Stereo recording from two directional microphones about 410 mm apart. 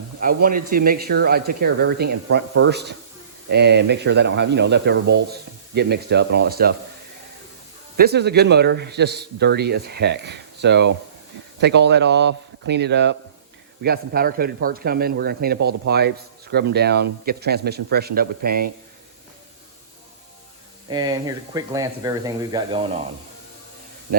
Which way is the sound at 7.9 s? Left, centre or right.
Right.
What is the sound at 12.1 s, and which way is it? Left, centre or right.
Speech, right.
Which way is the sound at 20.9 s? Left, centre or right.
Centre.